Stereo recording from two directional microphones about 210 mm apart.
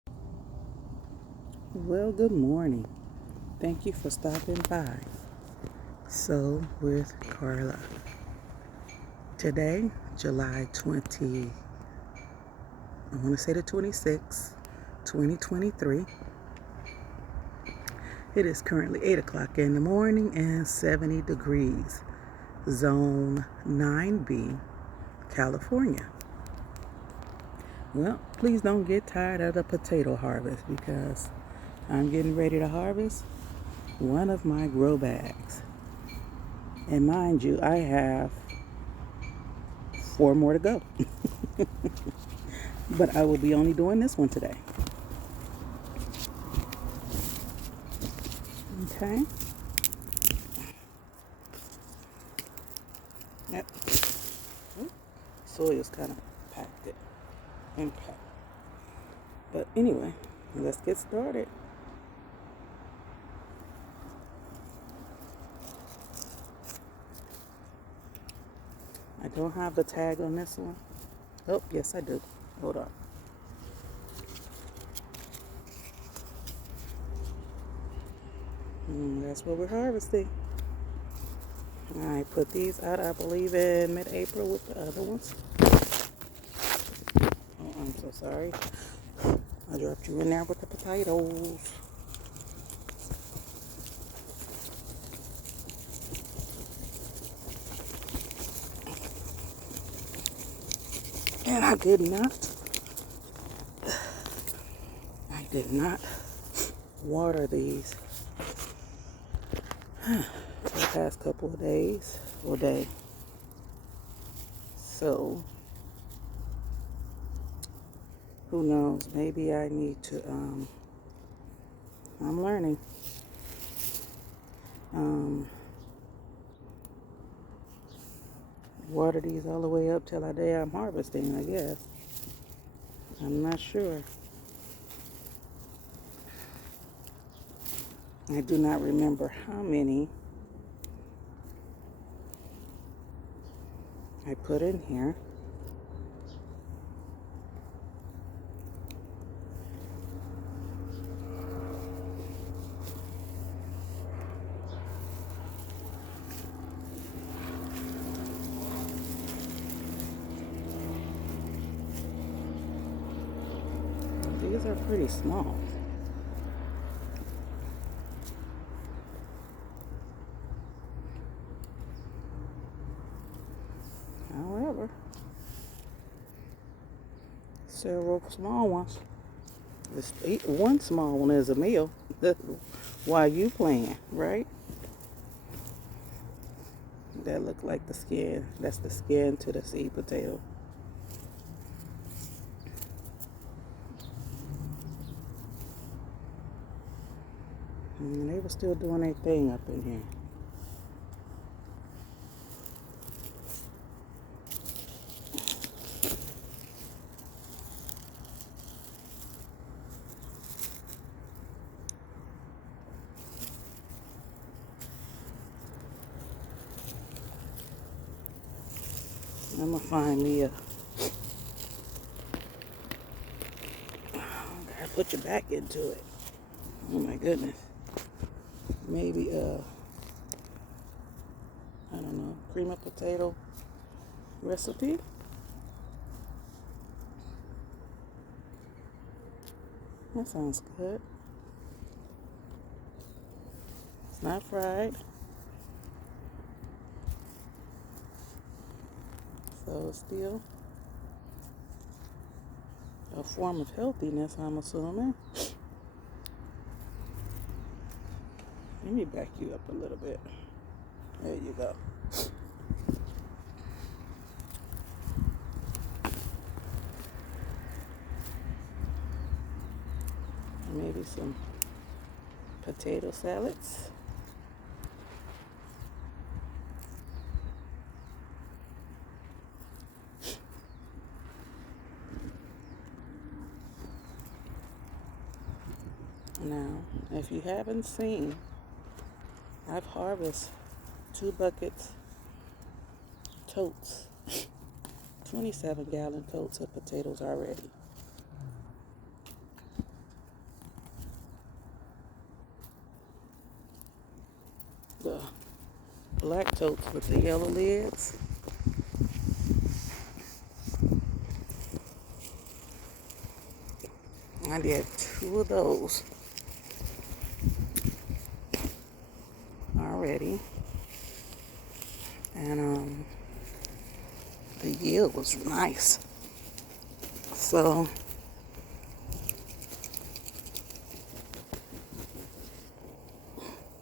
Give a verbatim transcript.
Well, good morning. Thank you for stopping by. Soul with Carla. Today, July twentieth, I want to say the twenty-sixth, twenty twenty-three. It is currently eight o'clock in the morning and seventy degrees. Zone nine B, California. Well, please don't get tired of the potato harvest because I'm getting ready to harvest one of my grow bags. And mind you, I have four more to go. But I will be only doing this one today. Okay. Yep. Soil's kind of packed it. Okay. But anyway, let's get started. I don't have the tag on this one. Oh, yes I do. Hold on. Mm, that's what we're harvesting. I put these out, I believe, in mid-April with the other ones. Oh, I'm so sorry. I dropped you in there with the potatoes. And I did not, I did not water these for the past couple of days or day. So, who knows, maybe I need to, um, I'm learning. Um, water these all the way up till the day I'm harvesting, I guess. I'm not sure. I do not remember how many I put in here. These are pretty small. However, Several small ones. This one small one is a meal. Why you playing, right? That look like the skin. That's the skin to the seed potato. And they were still doing their thing up in here. I'm gonna find me a. Gotta put your back into it. Oh my goodness. Maybe uh, I don't know, cream of potato recipe. That sounds good. It's not fried. So it's still a form of healthiness, I'm assuming. Let me back you up a little bit. There you go. Maybe some potato salads. Now, if you haven't seen, I've harvested two buckets, totes, twenty-seven gallon totes of potatoes already. The black totes with the yellow lids. I did two of those already, and um, the yield was nice. So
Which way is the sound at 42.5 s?
5° left (ahead or behind).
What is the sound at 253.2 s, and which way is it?
Speech, 5° right (ahead or behind).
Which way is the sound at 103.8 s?
15° right (ahead or behind).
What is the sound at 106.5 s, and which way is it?
Sniff, 15° right (ahead or behind).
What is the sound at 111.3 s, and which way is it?
Speech, 5° left (ahead or behind).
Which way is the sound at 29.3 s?
5° left (ahead or behind).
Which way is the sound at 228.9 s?
25° right (ahead or behind).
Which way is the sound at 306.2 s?
Centre (ahead or behind).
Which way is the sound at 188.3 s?
5° left (ahead or behind).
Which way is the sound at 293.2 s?
5° right (ahead or behind).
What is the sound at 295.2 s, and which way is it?
Speech, centre (ahead or behind).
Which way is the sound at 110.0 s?
10° right (ahead or behind).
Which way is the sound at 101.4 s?
15° right (ahead or behind).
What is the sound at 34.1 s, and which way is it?
Speech, centre (ahead or behind).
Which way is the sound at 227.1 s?
5° right (ahead or behind).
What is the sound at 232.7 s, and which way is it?
Speech, 20° right (ahead or behind).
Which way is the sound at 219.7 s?
Centre (ahead or behind).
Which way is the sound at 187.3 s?
Centre (ahead or behind).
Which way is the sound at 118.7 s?
Centre (ahead or behind).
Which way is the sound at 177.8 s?
Centre (ahead or behind).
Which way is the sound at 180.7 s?
20° left (ahead or behind).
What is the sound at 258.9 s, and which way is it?
Speech, 10° right (ahead or behind).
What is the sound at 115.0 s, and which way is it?
Speech, 5° left (ahead or behind).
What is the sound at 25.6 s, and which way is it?
Speech, centre (ahead or behind).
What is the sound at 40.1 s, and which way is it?
Speech, 5° left (ahead or behind).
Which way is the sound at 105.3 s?
15° right (ahead or behind).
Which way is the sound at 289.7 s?
10° right (ahead or behind).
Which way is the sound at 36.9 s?
5° left (ahead or behind).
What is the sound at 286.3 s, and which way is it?
Speech, centre (ahead or behind).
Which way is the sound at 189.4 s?
20° left (ahead or behind).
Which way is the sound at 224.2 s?
Centre (ahead or behind).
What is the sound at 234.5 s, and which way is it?
Speech, 5° right (ahead or behind).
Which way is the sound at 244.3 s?
10° right (ahead or behind).